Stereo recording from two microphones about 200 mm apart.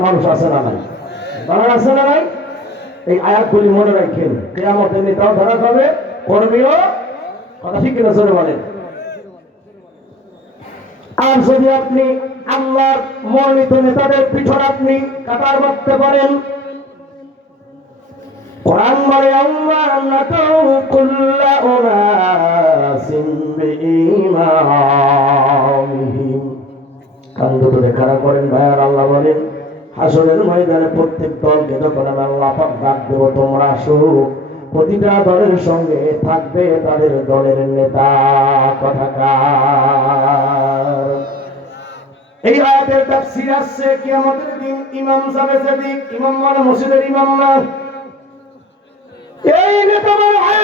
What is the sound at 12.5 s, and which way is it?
Music, 35° right (ahead or behind).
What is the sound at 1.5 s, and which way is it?
Music, 35° right (ahead or behind).